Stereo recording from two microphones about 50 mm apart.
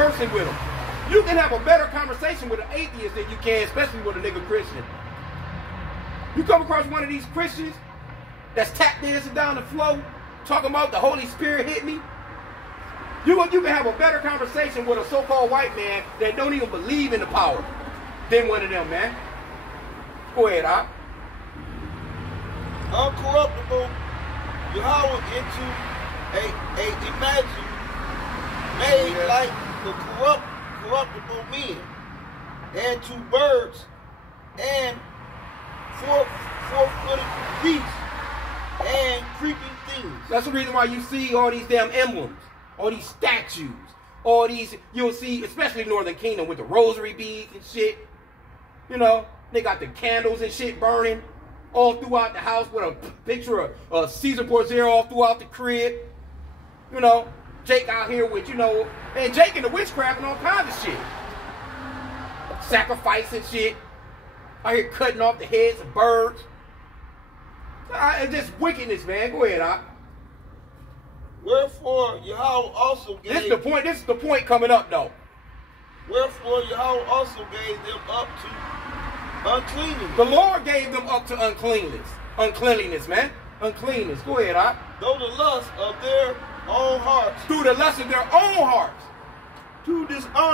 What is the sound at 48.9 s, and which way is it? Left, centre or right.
A woman's voice, right.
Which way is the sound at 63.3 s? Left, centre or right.
Right.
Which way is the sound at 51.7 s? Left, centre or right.
Right.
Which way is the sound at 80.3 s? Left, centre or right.
Right.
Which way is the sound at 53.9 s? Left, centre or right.
Right.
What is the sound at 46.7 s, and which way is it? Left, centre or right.
A man's voice, right.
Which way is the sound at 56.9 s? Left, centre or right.
Right.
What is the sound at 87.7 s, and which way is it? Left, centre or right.
Speech, right.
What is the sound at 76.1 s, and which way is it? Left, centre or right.
Speech, centre.